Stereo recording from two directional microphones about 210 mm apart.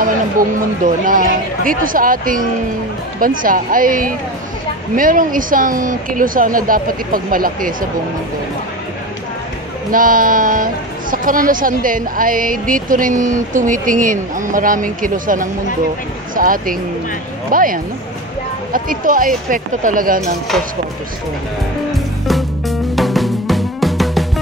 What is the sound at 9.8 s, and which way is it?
Speech, 40° right (ahead or behind).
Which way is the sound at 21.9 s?
Centre (ahead or behind).